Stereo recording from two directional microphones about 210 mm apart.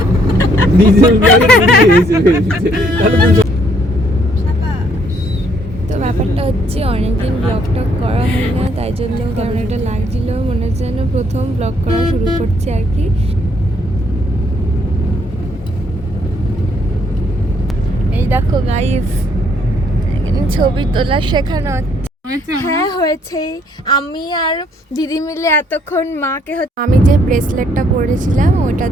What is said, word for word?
তো ব্যাপারটা হচ্ছে অনেকদিন ব্লগ টক করা হয় না, তাই জন্য কেমন একটা লাগছিল, মনে হচ্ছে যেন প্রথম ব্লগ করা শুরু করছি আর কি। এই দেখো গাইস, ছবি তোলা শেখানো হচ্ছে। হ্যাঁ হয়েছে। আমি আর দিদি মিলে এতক্ষণ মাকে, আমি যে ব্রেসলেটটা পরেছিলাম ওটা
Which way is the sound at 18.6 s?
35° right (ahead or behind).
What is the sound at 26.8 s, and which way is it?
Speech, 40° right (ahead or behind).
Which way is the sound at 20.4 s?
25° right (ahead or behind).